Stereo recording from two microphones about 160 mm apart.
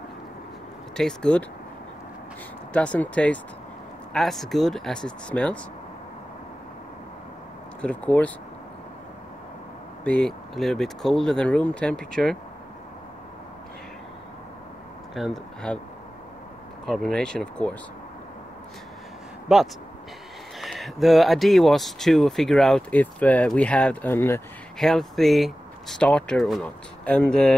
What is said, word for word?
It tastes good. It doesn't taste as good as it smells. Could of course be a little bit colder than room temperature and have carbonation, of course. But the idea was to figure out if uh, we had a healthy starter or not. And uh,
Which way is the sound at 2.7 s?
5° left (ahead or behind).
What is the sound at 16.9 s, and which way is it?
Speech, centre (ahead or behind).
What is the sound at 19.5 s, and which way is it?
Speech, 5° right (ahead or behind).